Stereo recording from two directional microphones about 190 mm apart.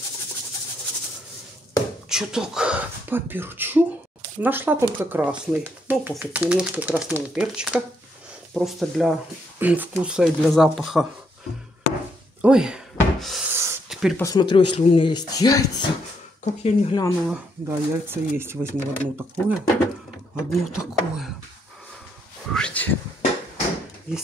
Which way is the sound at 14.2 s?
20° left (ahead or behind).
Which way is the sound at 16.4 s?
30° left (ahead or behind).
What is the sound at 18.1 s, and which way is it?
Speech, 15° right (ahead or behind).